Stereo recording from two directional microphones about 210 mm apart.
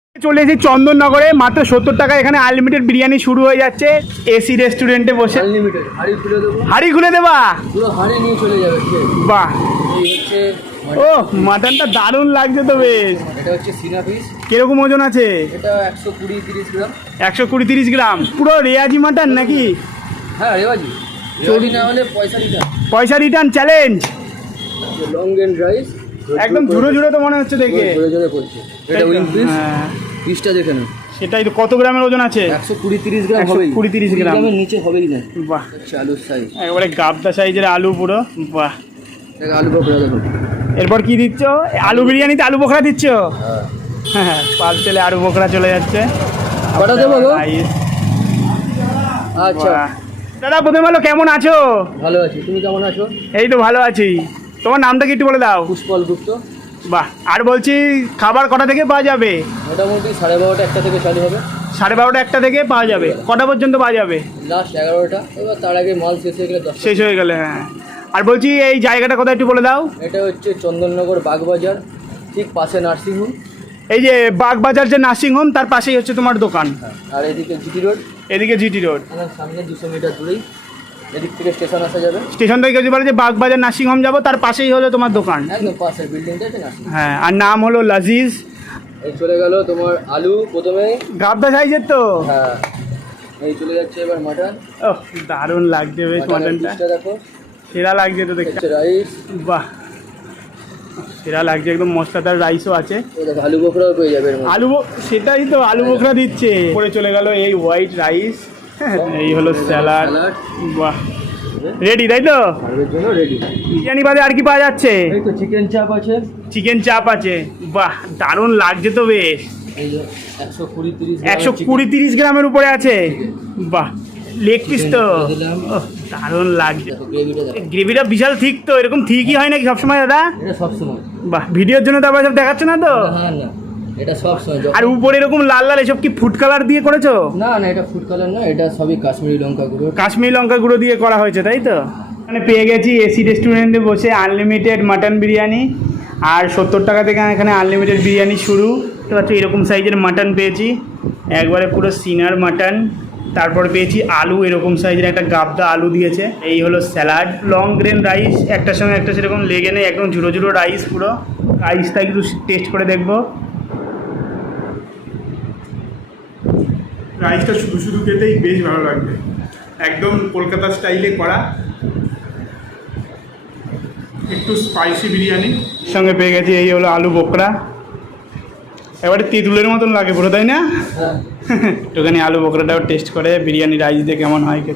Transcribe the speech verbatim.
চলে এসেছি চন্দননগরে, মাত্র সত্তর টাকা এখানে আনলিমিটেড বিরিয়ানি শুরু হয়ে যাচ্ছে। এসি রেস্টুরেন্টে বসে আনলিমিটেড হাড়ি খুলে দেবো, হাড়ি খুলে দেবা, পুরো হাড়ি নিয়ে চলে যাবে। বাহ, ও মাটনটা দারুণ লাগছে তো বেশ। এটা হচ্ছে সিনা পিস। কিরকম ওজন আছে এটা? একশো কুড়ি তিরিশ গ্রাম। একশো কুড়ি তিরিশ গ্রাম পুরো রেয়াজি মাটন নাকি? হ্যাঁ রেওয়াজি, রেওয়াজি না হলে পয়সা রিটার্ন। পয়সা return challenge. Long and rice একদম ঝুড়ো ঝুড়ো তো মনে হচ্ছে দেখে, ঝুড়ো ঝুড়ো করছে। এটা উইং পিস, পিসটা দেখেন সেটাই তো। কত গ্রামের ওজন আছে? একশো কুড়ি তিরিশ গ্রাম হবে। কুড়ি তিরিশ গ্রামের নিচে হবেই না। বাহ, আলুর সাইজ একেবারে গাবদা সাইজের আলু পুরো। বাহ, আলু বোখরা দেখো। এরপর কি দিচ্ছ? আলু বিরিয়ানিতে আলু বোখরা দিচ্ছ? হ্যাঁ হ্যাঁ, পার্সেলে আলু বোখরা চলে যাচ্ছে। কটা দেবো গো? আচ্ছা দাদা, প্রথমে বলো কেমন আছো? ভালো আছি, তুমি কেমন আছো? এই তো ভালো আছি। তোমার নামটা কি একটু বলে দাও? পুষ্পল গুপ্ত। বাহ, আর বলছি খাবার কটা থেকে পাওয়া যাবে? মোটামুটি সাড়ে বারোটা একটা থেকে চালু হবে। সাড়ে বারোটা একটা থেকে পাওয়া যাবে। কটা পর্যন্ত পাওয়া যাবে? লাস্ট এগারোটা। এবার তার আগে মাল শেষ হয়ে গেলে শেষ হয়ে গেলে হ্যাঁ। আর বলছি এই জায়গাটা কোথায় একটু বলে দাও? এটা হচ্ছে চন্দননগর বাগবাজার, ঠিক পাশে নার্সিংহোম। এই যে বাগবাজার যে নার্সিংহোম তার পাশেই হচ্ছে তোমার দোকান। আর এদিকে জিটি রোড। এদিকে জিটি রোড সামনে দুশো মিটার দূরেই। এদিক থেকে স্টেশন আসা যাবে। স্টেশন থেকে যদি বলে যে বাগবাজার নার্সিংহোম যাবো, তার পাশেই হলো তোমার দোকান। একদম পাশের বিল্ডিংটা এটা নার্সিং। হ্যাঁ, আর নাম হলো লাজিজ। এই চলে গেল তোমার আলু প্রথমে গাবদা সাইজের তো। হ্যাঁ, এই চলে যাচ্ছে এবার মাটন। ওহ দারুণ লাগছে বেশ মাটনটা, দেখো সেরা লাগছে তো দেখতে। রাইস, বাহ সেরা লাগছে, একদম মশলাদার রাইসও আছে। আলু বোখরাও পেয়ে যাবে। আলু সেটাই তো, আলু বোখরা দিচ্ছে। পরে চলে গেল এই হোয়াইট রাইস, এই হলো স্যালাড। বাহ, রেডি তাই তো? রেডি। বিরিয়ানি বাদে আর কি পাওয়া যাচ্ছে? এই তো চিকেন চাপ আছে। চিকেন চাপ আছে, বাহ দারুণ লাগছে তো বেশ। একশো কুড়ি তিরিশ একশো কুড়ি তিরিশ গ্রামের উপরে আছে। বাহ, লেগ পিস তো দারুণ লাগছে। গ্রেভিটা বিশাল ঠিক তো, এরকম ঠিকই হয় নাকি সবসময় দাদা? এটা সবসময়। বাহ, ভিডিওর জন্য তারপরে সব দেখাচ্ছে না তো? হ্যাঁ না, এটা সব সময়। আর উপরে এরকম লাল লাল এসব কি ফুড কালার দিয়ে করেছো? না না, এটা ফুড কালার না, এটা সবই কাশ্মীরি লঙ্কা গুঁড়ো। কাশ্মীরি লঙ্কা গুঁড়ো দিয়ে করা হয়েছে তাই তো? মানে পেয়ে গেছি এসি রেস্টুরেন্টে বসে আনলিমিটেড মাটন বিরিয়ানি। আর সত্তর টাকা থেকে এখানে আনলিমিটেড বিরিয়ানি শুরু। তো হচ্ছে এরকম সাইজের মাটন পেয়েছি, একবারে পুরো সিনার মাটন। তারপর পেয়েছি আলু, এরকম সাইজের একটা গাবদা আলু দিয়েছে। এই হলো স্যালাড, লং গ্রেন রাইস, একটার সঙ্গে একটা সেরকম লেগে নেই, একদম ঝুড়ো ঝুড়ো রাইস পুরো। রাইসটা একটু টেস্ট করে দেখবো। রাইসটা শুধু শুধু খেতেই বেশ ভালো লাগবে, একদম কলকাতা স্টাইলে করা। একটু স্পাইসি বিরিয়ানি সঙ্গে পেয়ে গেছি। এই হলো আলু বোখরা, এবারে তেঁতুলের মতন লাগে পুরো তাই না? একটুখানি আলু বোখরাটাও টেস্ট করে বিরিয়ানি রাইস দিয়ে কেমন হয়।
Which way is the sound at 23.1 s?
10° left (ahead or behind).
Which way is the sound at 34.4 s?
35° right (ahead or behind).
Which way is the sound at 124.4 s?
Centre (ahead or behind).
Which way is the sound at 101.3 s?
10° left (ahead or behind).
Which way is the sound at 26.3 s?
10° left (ahead or behind).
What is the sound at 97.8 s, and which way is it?
A man's voice, 15° left (ahead or behind).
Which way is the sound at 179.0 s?
10° left (ahead or behind).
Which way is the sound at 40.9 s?
10° left (ahead or behind).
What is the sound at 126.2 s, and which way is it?
A man's voice, 5° left (ahead or behind).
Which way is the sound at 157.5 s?
15° right (ahead or behind).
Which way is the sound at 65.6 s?
25° right (ahead or behind).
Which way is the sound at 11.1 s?
20° left (ahead or behind).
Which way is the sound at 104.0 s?
25° left (ahead or behind).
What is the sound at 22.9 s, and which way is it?
A man's voice, 10° left (ahead or behind).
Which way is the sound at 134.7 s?
5° right (ahead or behind).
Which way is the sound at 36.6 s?
5° left (ahead or behind).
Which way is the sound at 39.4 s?
45° right (ahead or behind).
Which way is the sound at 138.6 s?
40° right (ahead or behind).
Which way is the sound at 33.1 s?
15° right (ahead or behind).